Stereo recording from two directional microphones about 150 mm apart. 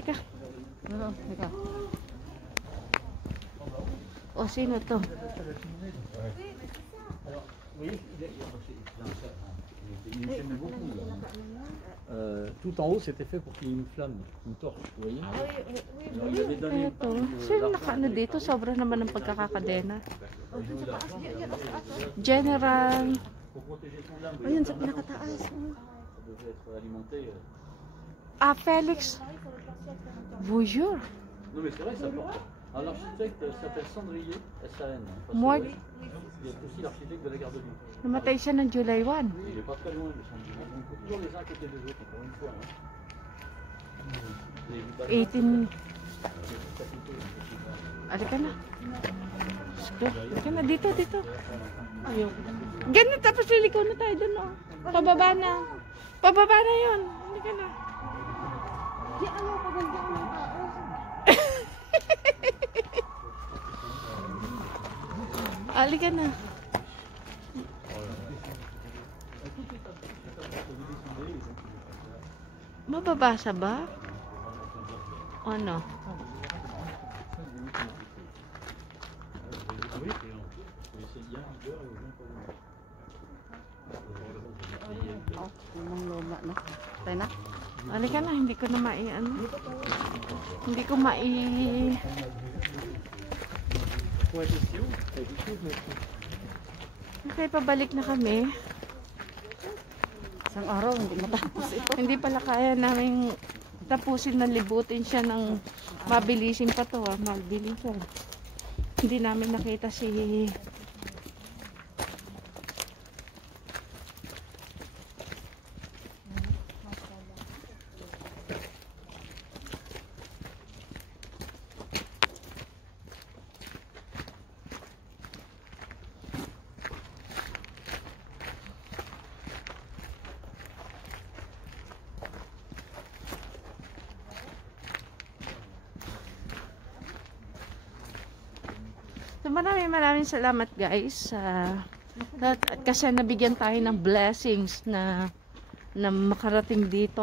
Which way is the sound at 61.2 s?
35° right (ahead or behind).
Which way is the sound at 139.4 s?
25° right (ahead or behind).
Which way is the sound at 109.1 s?
35° right (ahead or behind).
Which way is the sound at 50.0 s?
60° left (ahead or behind).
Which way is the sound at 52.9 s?
35° right (ahead or behind).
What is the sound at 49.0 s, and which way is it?
Speech, 70° left (ahead or behind).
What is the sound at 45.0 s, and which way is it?
Speech, 20° right (ahead or behind).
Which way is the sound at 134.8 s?
90° left.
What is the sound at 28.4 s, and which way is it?
A woman's voice, 20° right (ahead or behind).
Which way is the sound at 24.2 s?
15° right (ahead or behind).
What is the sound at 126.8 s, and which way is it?
Walk, 90° left.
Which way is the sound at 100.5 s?
20° right (ahead or behind).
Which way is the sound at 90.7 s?
25° right (ahead or behind).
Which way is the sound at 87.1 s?
20° right (ahead or behind).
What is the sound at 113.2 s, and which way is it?
Run, 90° left.